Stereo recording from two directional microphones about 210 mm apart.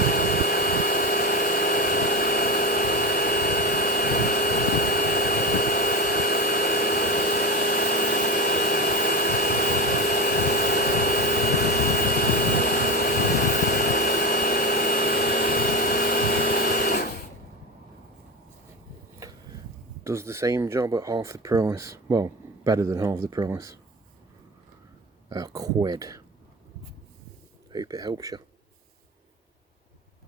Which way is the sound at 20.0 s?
15° right (ahead or behind).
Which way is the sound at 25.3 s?
15° right (ahead or behind).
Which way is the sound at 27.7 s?
20° right (ahead or behind).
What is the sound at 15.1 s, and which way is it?
Vacuum cleaner, 45° left (ahead or behind).